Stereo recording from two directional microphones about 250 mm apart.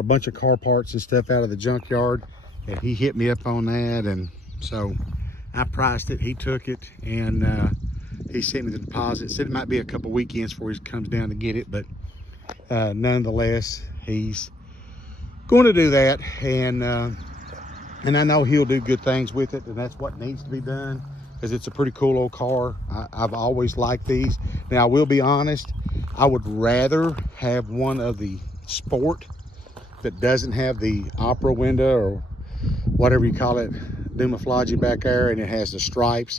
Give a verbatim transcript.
a bunch of car parts and stuff out of the junkyard, and he hit me up on that, and so I priced it. He took it, and uh, he sent me the deposit. Said it might be a couple weekends before he comes down to get it, but uh, nonetheless, he's going to do that, and uh, and I know he'll do good things with it, and that's what needs to be done, because it's a pretty cool old car. I, I've always liked these. Now, I will be honest, I would rather have one of the Sport that doesn't have the opera window or whatever you call it, Dumaflage back there, and it has the stripes.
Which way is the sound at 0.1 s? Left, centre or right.
Left.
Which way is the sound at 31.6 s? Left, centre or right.
Centre.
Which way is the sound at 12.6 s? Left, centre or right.
Centre.